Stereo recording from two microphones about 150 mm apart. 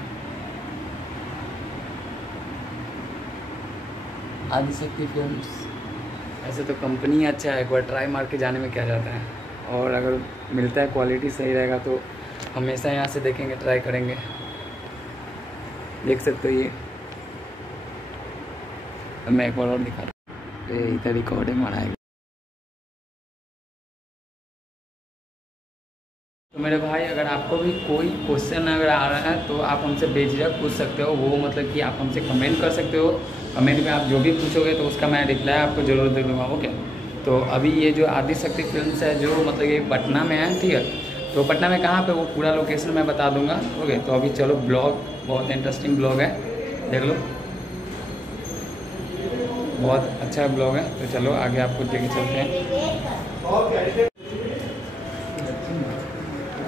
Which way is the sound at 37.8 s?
Centre (ahead or behind).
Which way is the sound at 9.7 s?
15° right (ahead or behind).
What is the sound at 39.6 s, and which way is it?
A man's voice, centre (ahead or behind).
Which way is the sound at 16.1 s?
15° left (ahead or behind).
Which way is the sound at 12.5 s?
5° left (ahead or behind).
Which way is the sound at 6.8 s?
5° right (ahead or behind).